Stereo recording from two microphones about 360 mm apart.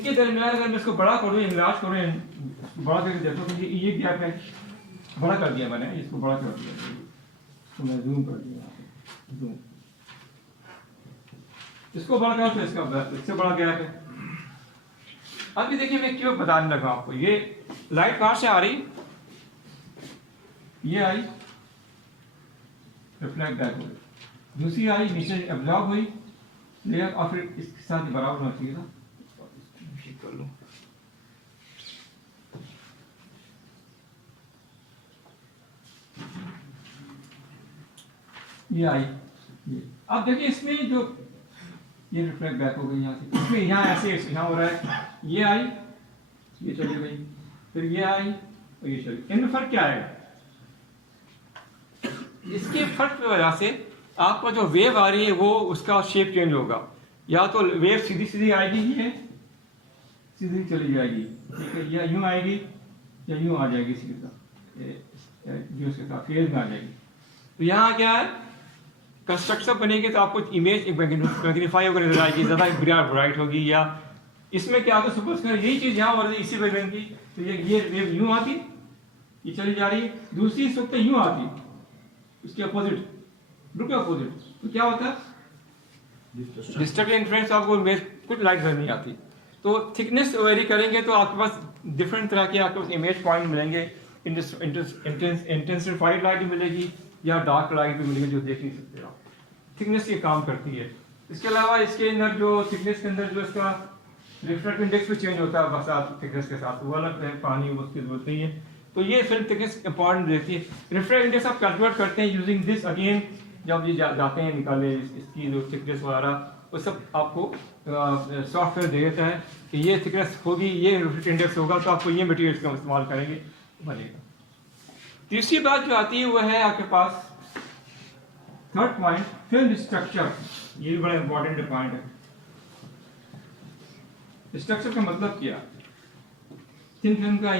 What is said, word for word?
के दरमियान अगर मैं इसको बड़ा करूँ इंग्राज करूँ बड़ा करके देखो तो ये ये गैप है, बड़ा कर दिया मैंने, इसको बड़ा कर दिया तो मैं जूम कर दिया यहाँ पे, जूम इसको बड़ा करो तो इसका इससे बड़ा गैप है। अभी देखिए मैं क्यों बताने लगा आपको, ये लाइट कहाँ से आ रही, ये आई रिफ्लेक्ट बैक हो गई, दूसरी आई नीचे एब्जॉर्ब हुई लेयर और फिर इसके साथ बराबर होना चाहिए था, कर लूं ये आई ये। अब देखिए इसमें जो ये रिफ्लेक्ट बैक हो गई यहाँ से, इसमें यहाँ ऐसे यहाँ हो रहा है, ये आई ये चली गई, फिर ये आई और ये चली, इनमें फर्क क्या है? इसके फर्क की वजह से आपका जो वेव आ रही है वो उसका शेप चेंज होगा, या तो वेव सीधी सीधी आएगी, ये सीधी चली जाएगी, ठीक है, या यूं आएगी या यूं आ जाएगी, इसी के साथ जो उसके साथ फेज में आ जाएगी। तो यहाँ क्या है, कंस्ट्रक्शन बनेगी तो आपको इमेज मैग्नीफाई होकर नजर आएगी, ज़्यादा ब्राइट होगी, या इसमें क्या होगा सपोज कर यही चीज़ यहाँ हो रही है इसी वेवलेंथ की, तो ये ये वेव यूं आती, ये चली जा रही है, दूसरी इस वक्त यूं आती, उसके अपोजिट बिल्कुल अपोजिट, तो क्या होता है डिस्ट्रक्टिव इंफ्लुएंस, आपको कुछ लाइट नहीं आती। तो थिकनेस वेरी करेंगे तो आपके पास डिफरेंट तरह के आपके पास इमेज पॉइंट मिलेंगे, इंटेंसिफाइड लाइट भी मिलेगी या डार्क लाइट भी मिलेगी, जो देख नहीं सकते आप। थिकनेस ये काम करती है। इसके अलावा इसके अंदर जो थिकनेस के अंदर जो इसका रिफ्रैक्टिव इंडेक्स भी चेंज होता है बरसात थिकनेस के साथ, वो अलग है, पानी उसकी जरूरत नहीं है। तो ये फिल्म थिकनेस इंपॉर्टेंट रहती है। रिफ्रैक्टिव इंडेक्स आप कैलकुलेट करते हैं यूजिंग दिस अगेन, जब ये जा, जाते हैं निकाले इसकी जो थिकनेस वगैरह वो सब आपको सॉफ्टवेयर दे देता है कि ये थिकनेस होगी, ये रिफ्रैक्टिव इंडेक्स होगा, तो आपको ये मटेरियल का इस्तेमाल करेंगे बनेगा। तीसरी बात जो आती है वो है आपके पास थर्ड पॉइंट फिल्म स्ट्रक्चर। ये भी बड़ा इंपॉर्टेंट पॉइंट है। स्ट्रक्चर का मतलब क्या, थिन फिल्म का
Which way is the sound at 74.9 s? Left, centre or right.
Centre.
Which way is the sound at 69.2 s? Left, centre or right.
Centre.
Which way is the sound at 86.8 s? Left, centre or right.
Centre.